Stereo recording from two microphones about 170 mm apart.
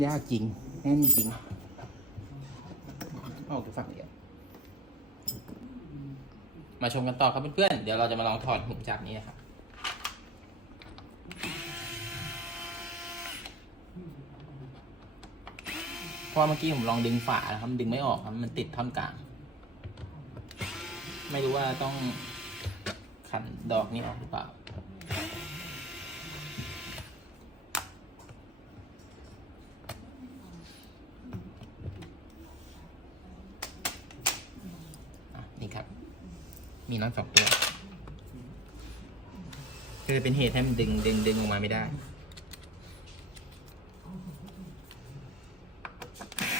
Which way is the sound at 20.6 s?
Centre (ahead or behind).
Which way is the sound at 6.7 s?
60° right (ahead or behind).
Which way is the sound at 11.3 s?
5° right (ahead or behind).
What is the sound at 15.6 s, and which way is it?
Drill, 5° right (ahead or behind).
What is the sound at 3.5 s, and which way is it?
A woman's voice, 75° right (ahead or behind).